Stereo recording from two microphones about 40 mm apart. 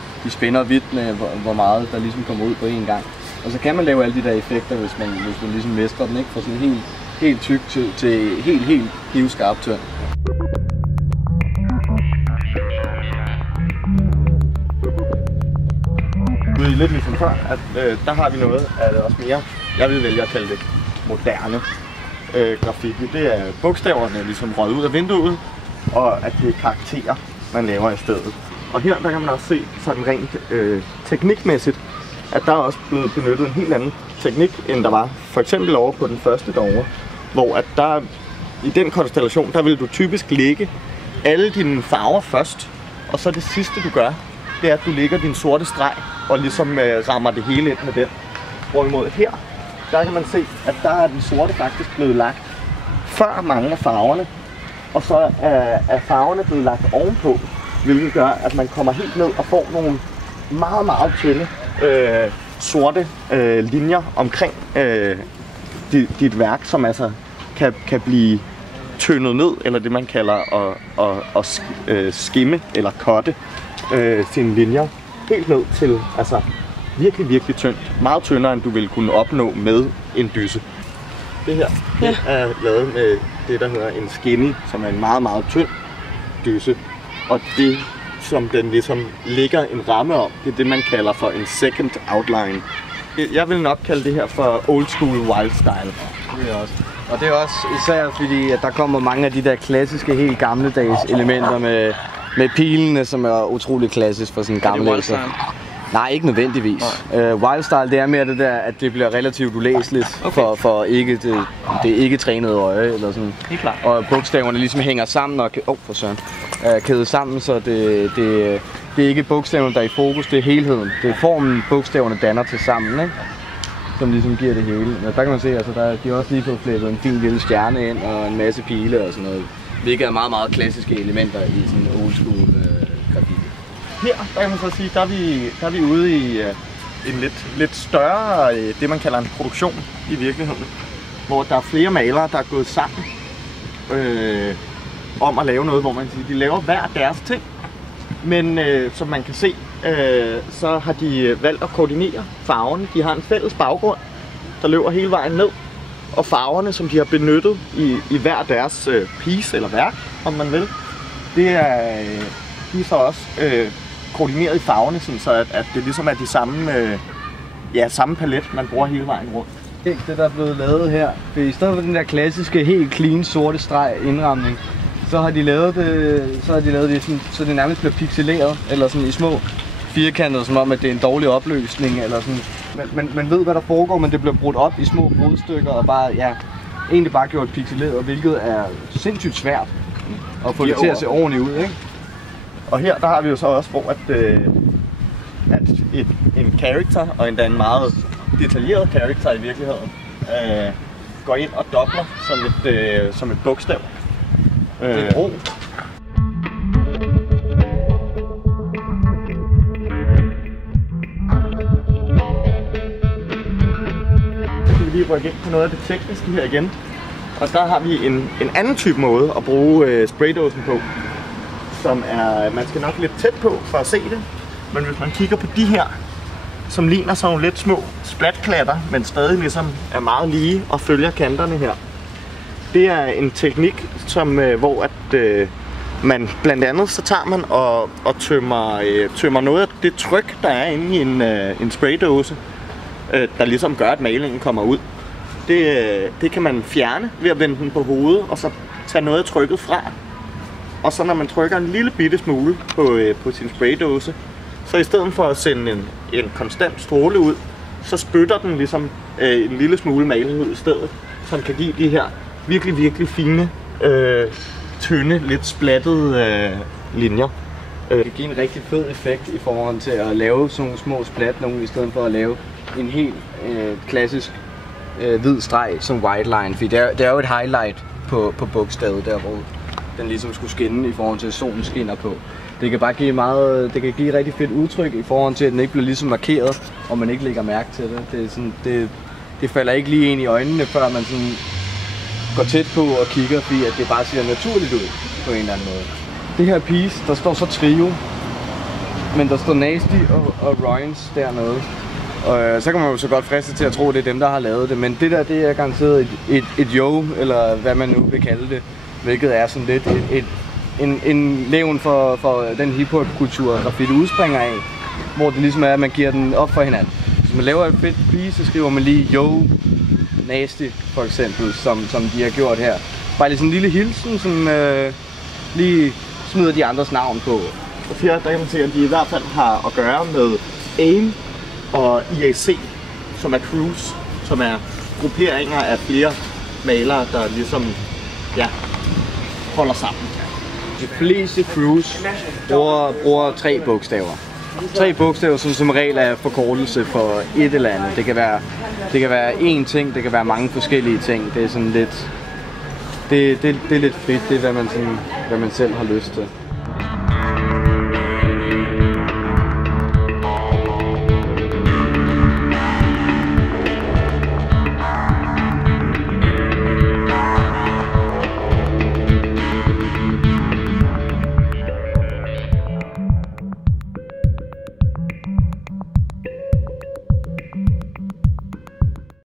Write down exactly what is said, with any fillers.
de spænder vidt med, hvor, hvor meget der ligesom kommer ud på én gang. Og så kan man lave alle de der effekter, hvis man, hvis man ligesom mestrer den, ikke? Fra sådan helt, helt tyk til, til helt, helt knivskarp tynd. Det er lidt ligesom før, at øh, der har vi noget af det også mere, jeg vil vælge at kalde det moderne øh, graffiti. Det er bogstaverne ligesom røget ud af vinduet, og at det er karakterer, man laver i stedet. Og her der kan man også se sådan rent øh, teknikmæssigt, at der er også blevet benyttet en helt anden teknik, end der var for eksempel over på den første derovre, hvor at der i den konstellation, der vil du typisk lægge alle dine farver først, og så det sidste du gør, det er at du lægger din sorte streg og ligesom øh, rammer det hele ind med den. Hvorimod her, der kan man se, at der er den sorte faktisk blevet lagt før mange af farverne, og så er, er farverne blevet lagt ovenpå, hvilket gør, at man kommer helt ned og får nogle meget, meget tynde øh, sorte øh, linjer omkring øh, dit, dit værk, som altså kan, kan blive tyndet ned, eller det man kalder at, at, at, at skimme eller cutte øh, sine linjer helt ned til altså virkelig, virkelig tyndt. Meget tyndere, end du ville kunne opnå med en dysse. Det her ja. det er lavet med det, der hedder en skinny, som er en meget, meget tynd dysse. Og det, som den ligesom ligger en ramme om, det er det, man kalder for en second outline. Jeg vil nok kalde det her for old school wild style. Det er også. Og det er også især fordi, at der kommer mange af de der klassiske, helt gammeldags elementer med, med pilene, som er utrolig klassisk for sådan en gammeldags. Nej, ikke nødvendigvis. Uh, wild style, det er mere det der, at det bliver relativt ulæseligt okay. for, for ikke det, det ikke trænede øje eller sådan. Helt klart. Og bogstaverne ligesom hænger sammen og oh, for søren, uh, kædet sammen, så det, det, det er ikke bogstaverne, der er i fokus, det er helheden. Det er formen, bogstaverne danner til sammen, ikke? Som ligesom giver det hele. Men der kan man se, altså der de har også lige fået flettet en fin lille stjerne ind og en masse pile og sådan noget. Hvilket er meget, meget klassiske elementer i sådan old school uh, graffiti. Her, der kan man så sige, der er vi, der er vi ude i uh, en lidt, lidt større, uh, det man kalder en produktion i virkeligheden. Hvor der er flere malere, der er gået sammen øh, om at lave noget, hvor man siger, de laver hver deres ting. Men øh, som man kan se, øh, så har de valgt at koordinere farverne. De har en fælles baggrund, der løber hele vejen ned. Og farverne, som de har benyttet i, i hver deres øh, piece eller værk, om man vil, det er, øh, de er så også øh, koordineret i farverne, sådan så at, at det ligesom er de samme, øh, ja, samme palet, man bruger hele vejen rundt. Det der er blevet lavet her, for i stedet for den der klassiske, helt clean, sorte streg indramning, så har de lavet det, så har de lavet det sådan, så det nærmest bliver pixeleret, eller sådan i små firkanter, som om at det er en dårlig opløsning, eller sådan. Man, man, man ved, hvad der foregår, men det bliver brudt op i små brudstykker, og bare, ja, egentlig bare gjort pixeleret, hvilket er sindssygt svært at få det til at se ordentligt ud, ikke? Og her der har vi jo så også, hvor at, øh, at et, en character, og endda en meget detaljeret character i virkeligheden, øh, går ind og dobler som et, øh, som et bogstav. Øh, et ro. Så kan vi lige rykke ind på noget af det tekniske her igen. Og der har vi en, en anden type måde at bruge øh, spraydåsen på, som er, man skal nok lidt tæt på for at se det, men hvis man kigger på de her, som ligner sådan nogle lidt små splatklatter, men stadig ligesom er meget lige og følger kanterne her. Det er en teknik, som, øh, hvor at, øh, man blandt andet så tager man og, og tømmer, øh, tømmer noget af det tryk, der er inde i en, øh, en spraydåse, øh, der ligesom gør, at malingen kommer ud. Det, øh, det kan man fjerne ved at vende den på hovedet, og så tage noget af trykket fra. Og så når man trykker en lille bitte smule på, øh, på sin spraydåse, så i stedet for at sende en, en konstant stråle ud, så spytter den ligesom øh, en lille smule maling ud i stedet, som kan give de her virkelig, virkelig fine, øh, tynde, lidt splattede øh, linjer. Det kan give en rigtig fed effekt i forhold til at lave sådan nogle små splat nogle, i stedet for at lave en helt øh, klassisk øh, hvid streg som white line, fordi det er, det er jo et highlight på, på bogstavet der, hvor den ligesom skulle skinne i forhold til at solen skinner på. Det kan bare give meget, det kan give et rigtig fedt udtryk i forhold til, at den ikke bliver ligesom markeret, og man ikke lægger mærke til det. Det, er sådan, det, det falder ikke lige ind i øjnene, før man sådan går tæt på og kigger, fordi at det bare ser naturligt ud på en eller anden måde. Det her piece, der står så Trio, men der står Nasty og, og Royens dernede. Og så kan man jo så godt friste til at tro, at det er dem, der har lavet det, men det der, det er garanteret et, et, et yo, eller hvad man nu vil kalde det, hvilket er sådan lidt et, et, en, en levn for, for den hiphop-kultur, graffiti udspringer af, hvor det ligesom er, at man giver den op for hinanden. Hvis man laver et fedt piece, så skriver man lige yo, Nasty for eksempel, som, som de har gjort her. Bare lige sådan en lille hilsen, som øh, lige smider de andres navn på. Og her der kan man se, at de i hvert fald har at gøre med AIM og I A C, som er crews, som er grupperinger af flere malere, der ligesom ja, holder sammen. De fleste crews bruger, bruger tre bogstaver. Tre bogstaver, som som regel er forkortelse for et eller andet. Det kan være, det kan være én ting, det kan være mange forskellige ting. Det er sådan lidt, det, det, det er lidt frit, det er hvad man, sådan, hvad man selv har lyst til.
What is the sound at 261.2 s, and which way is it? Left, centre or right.
Speech, centre.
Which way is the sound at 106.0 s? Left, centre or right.
Centre.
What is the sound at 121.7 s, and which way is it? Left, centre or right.
Speech, centre.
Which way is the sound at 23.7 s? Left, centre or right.
Centre.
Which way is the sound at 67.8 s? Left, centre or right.
Right.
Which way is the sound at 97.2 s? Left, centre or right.
Right.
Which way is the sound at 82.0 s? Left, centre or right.
Centre.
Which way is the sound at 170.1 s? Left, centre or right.
Centre.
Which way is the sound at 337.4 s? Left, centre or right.
Centre.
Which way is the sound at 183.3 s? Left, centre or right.
Centre.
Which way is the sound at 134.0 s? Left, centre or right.
Centre.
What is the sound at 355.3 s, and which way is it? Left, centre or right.
Speech, centre.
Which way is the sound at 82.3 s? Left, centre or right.
Centre.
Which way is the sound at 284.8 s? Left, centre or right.
Centre.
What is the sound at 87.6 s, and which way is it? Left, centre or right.
Speech, centre.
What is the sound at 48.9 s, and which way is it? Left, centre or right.
Speech, centre.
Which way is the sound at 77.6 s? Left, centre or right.
Right.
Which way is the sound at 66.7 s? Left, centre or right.
Right.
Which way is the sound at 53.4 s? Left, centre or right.
Centre.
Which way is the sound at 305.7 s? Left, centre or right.
Centre.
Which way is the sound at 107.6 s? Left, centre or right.
Centre.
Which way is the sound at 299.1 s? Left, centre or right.
Centre.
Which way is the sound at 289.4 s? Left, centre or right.
Centre.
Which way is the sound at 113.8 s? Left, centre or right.
Right.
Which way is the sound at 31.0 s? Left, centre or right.
Centre.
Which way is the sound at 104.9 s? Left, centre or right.
Left.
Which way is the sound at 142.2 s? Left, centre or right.
Centre.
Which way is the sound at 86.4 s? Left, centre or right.
Centre.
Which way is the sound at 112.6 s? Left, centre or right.
Right.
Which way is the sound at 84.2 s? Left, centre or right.
Centre.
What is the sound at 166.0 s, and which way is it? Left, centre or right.
Speech, centre.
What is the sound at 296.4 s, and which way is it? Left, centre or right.
Speech, centre.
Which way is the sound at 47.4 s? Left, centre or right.
Centre.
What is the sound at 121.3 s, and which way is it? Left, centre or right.
Speech, centre.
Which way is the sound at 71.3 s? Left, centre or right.
Centre.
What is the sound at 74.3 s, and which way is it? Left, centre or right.
Speech, centre.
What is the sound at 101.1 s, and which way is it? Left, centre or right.
Speech, centre.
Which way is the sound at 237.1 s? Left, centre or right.
Centre.